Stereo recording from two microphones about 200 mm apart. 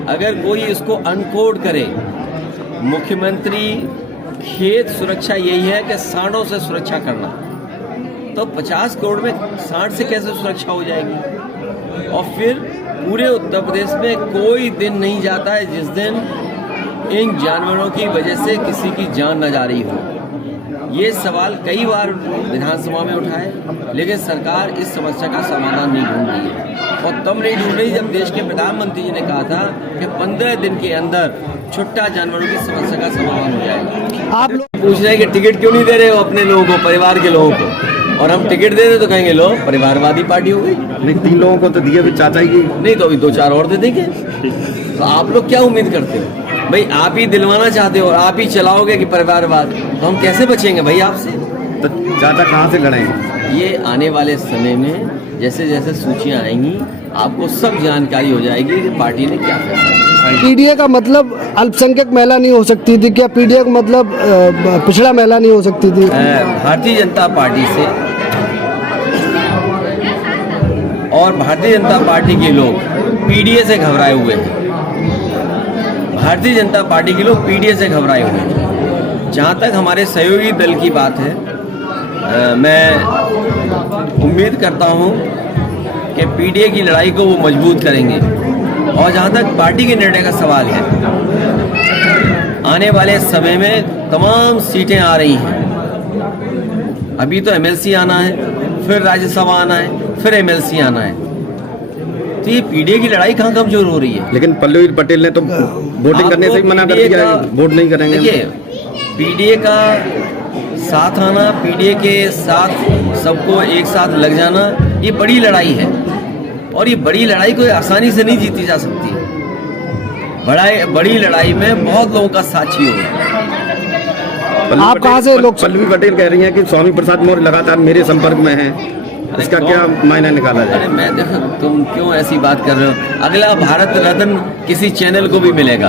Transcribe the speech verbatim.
अगर कोई इसको अनकोड करे, मुख्यमंत्री खेत सुरक्षा यही है कि सांडों से सुरक्षा करना, तो पचास करोड़ में सांड से कैसे सुरक्षा हो जाएगी? और फिर पूरे उत्तर प्रदेश में कोई दिन नहीं जाता है जिस दिन इन जानवरों की वजह से किसी की जान न जा रही हो। ये सवाल कई बार विधानसभा में उठाए, लेकिन सरकार इस समस्या का समाधान नहीं ढूंढ रही है। और तब नहीं ढूंढ रही जब देश के प्रधानमंत्री जी ने कहा था कि पंद्रह दिन के अंदर छुट्टा जानवरों की समस्या का समाधान हो जाएगा। आप लोग पूछ रहे हैं कि टिकट क्यों नहीं दे रहे हो अपने लोगों को, परिवार के लोगों को, और हम टिकट दे दे तो कहेंगे लो परिवारवादी पार्टी हो गई। नहीं, तीन लोगों को तो दिए भी चाचा ही नहीं, तो अभी दो चार और दे देंगे। तो आप लोग क्या उम्मीद करते हो भाई? आप ही दिलवाना चाहते हो और आप ही चलाओगे कि परिवारवाद, तो हम कैसे बचेंगे भाई आपसे? तो चाचा कहाँ से लड़ेंगे? ये आने वाले समय में जैसे जैसे सूचियां आएंगी आपको सब जानकारी हो जाएगी कि पार्टी ने क्या फैसला। पीडीए का मतलब अल्पसंख्यक महिला नहीं हो सकती थी क्या? पीडीए का मतलब पिछड़ा महिला नहीं हो सकती थी? भारतीय जनता पार्टी से और भारतीय जनता पार्टी के लोग पीडीए से घबराए हुए हैं। भारतीय जनता पार्टी के लोग पीडीए से घबराए हुए हैं। जहाँ तक हमारे सहयोगी दल की बात है, आ, मैं उम्मीद करता हूँ कि पीडीए की लड़ाई को वो मजबूत करेंगे। और जहाँ तक पार्टी के निर्णय का सवाल है, आने वाले समय में तमाम सीटें आ रही हैं। अभी तो एमएलसी आना है, फिर राज्यसभा आना है, फिर एमएलसी आना है। तो ये पीडीए की लड़ाई कहाँ कमजोर हो रही है? लेकिन पल्लवी पटेल ने तो वोटिंग करने से मना कर दिया, वोट नहीं करेंगे। देखिए, पीडीए का साथ आना, पीडीए के साथ सबको एक साथ लग जाना, ये बड़ी लड़ाई है। और ये बड़ी लड़ाई कोई आसानी से नहीं जीती जा सकती है। बड़ा बड़ी लड़ाई में बहुत लोगों का साथ चाहिए। आप कहाँ से लोग? पल्लवी पटेल कह रही हैं कि स्वामी प्रसाद मौर्य लगातार मेरे संपर्क में हैं, इसका क्या मायना निकाला जाए? अरे मैं देखो, तुम क्यों ऐसी बात कर रहे हो? अगला भारत रत्न किसी चैनल को भी मिलेगा।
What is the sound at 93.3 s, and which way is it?
A man's voice, 40° left (ahead or behind).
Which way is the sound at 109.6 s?
45° left (ahead or behind).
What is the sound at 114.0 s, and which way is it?
Speech, 45° left (ahead or behind).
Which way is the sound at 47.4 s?
40° left (ahead or behind).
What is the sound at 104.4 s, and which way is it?
A man's voice, 75° left (ahead or behind).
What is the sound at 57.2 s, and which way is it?
Speech, 35° left (ahead or behind).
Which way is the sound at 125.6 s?
80° left.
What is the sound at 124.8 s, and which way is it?
Speech, 30° left (ahead or behind).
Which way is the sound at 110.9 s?
40° left (ahead or behind).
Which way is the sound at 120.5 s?
45° left (ahead or behind).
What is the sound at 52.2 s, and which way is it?
Speech, 75° left (ahead or behind).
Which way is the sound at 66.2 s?
40° left (ahead or behind).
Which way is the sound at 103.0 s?
40° left (ahead or behind).